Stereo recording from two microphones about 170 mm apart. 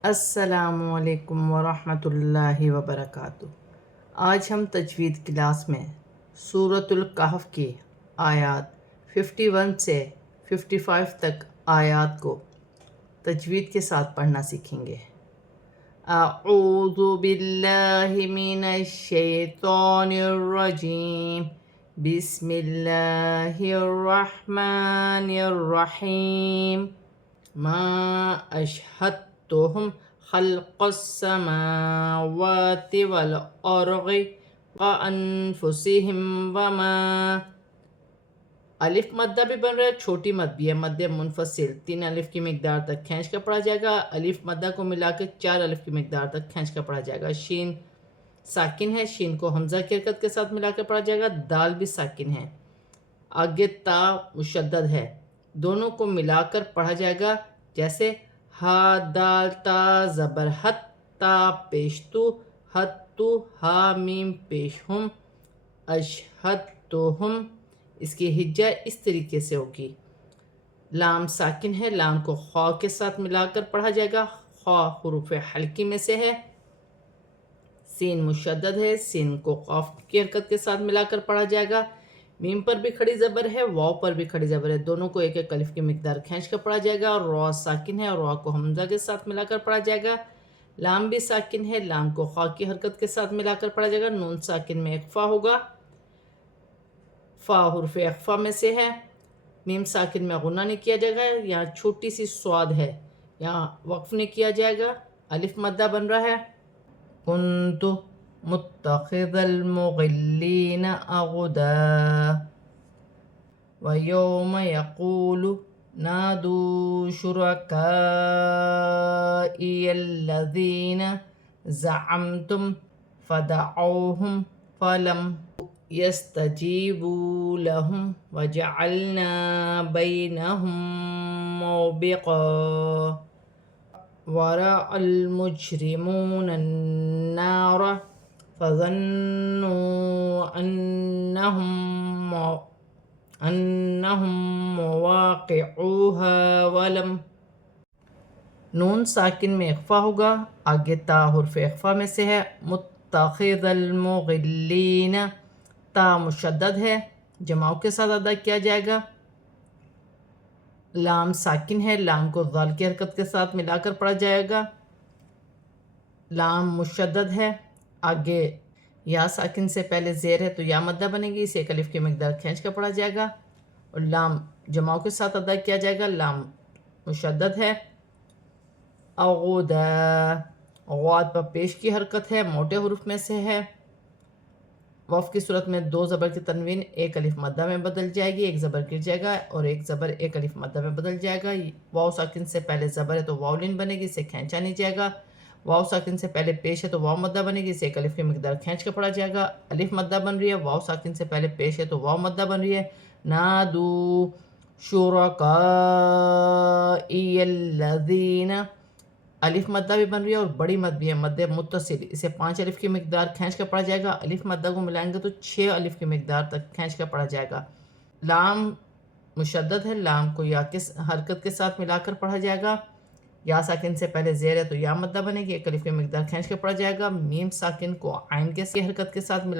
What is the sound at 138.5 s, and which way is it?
Mantra, 40° left (ahead or behind).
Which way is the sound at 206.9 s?
20° left (ahead or behind).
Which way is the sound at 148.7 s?
15° left (ahead or behind).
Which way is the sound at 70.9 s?
30° left (ahead or behind).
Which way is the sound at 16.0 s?
20° left (ahead or behind).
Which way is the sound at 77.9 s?
30° left (ahead or behind).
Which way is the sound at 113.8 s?
25° left (ahead or behind).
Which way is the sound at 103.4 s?
30° left (ahead or behind).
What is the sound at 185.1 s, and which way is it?
Speech, 25° left (ahead or behind).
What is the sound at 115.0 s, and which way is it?
Speech, 25° left (ahead or behind).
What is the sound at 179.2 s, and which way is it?
Speech, 25° left (ahead or behind).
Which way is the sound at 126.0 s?
35° left (ahead or behind).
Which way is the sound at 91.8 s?
30° left (ahead or behind).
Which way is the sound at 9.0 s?
20° left (ahead or behind).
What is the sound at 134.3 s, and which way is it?
Speech, 35° left (ahead or behind).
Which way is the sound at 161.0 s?
15° left (ahead or behind).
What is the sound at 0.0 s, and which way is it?
A woman's voice, 20° left (ahead or behind).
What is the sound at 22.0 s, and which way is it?
A woman's voice, 20° left (ahead or behind).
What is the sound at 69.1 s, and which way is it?
Speech, 30° left (ahead or behind).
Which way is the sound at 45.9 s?
25° left (ahead or behind).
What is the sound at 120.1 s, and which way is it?
Speech, 20° left (ahead or behind).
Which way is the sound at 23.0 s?
20° left (ahead or behind).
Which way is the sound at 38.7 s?
25° left (ahead or behind).